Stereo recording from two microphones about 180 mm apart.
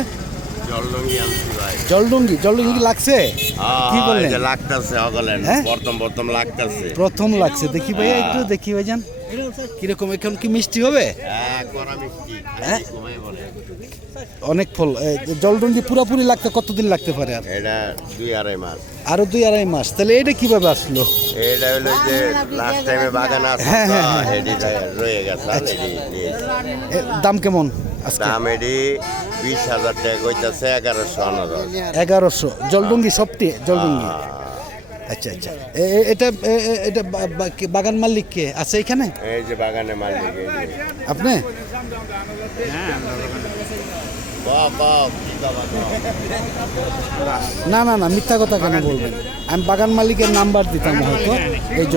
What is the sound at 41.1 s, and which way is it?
A man's voice, 25° right (ahead or behind).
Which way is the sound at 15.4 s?
25° right (ahead or behind).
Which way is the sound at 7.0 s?
10° right (ahead or behind).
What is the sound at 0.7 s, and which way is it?
Speech, 15° right (ahead or behind).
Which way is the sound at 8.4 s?
15° right (ahead or behind).